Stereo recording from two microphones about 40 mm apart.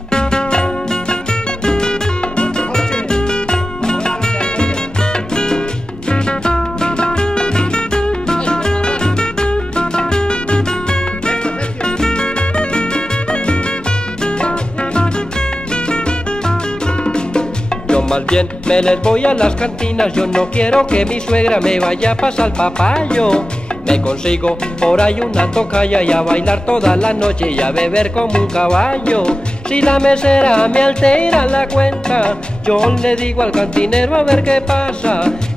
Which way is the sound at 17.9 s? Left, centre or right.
Left.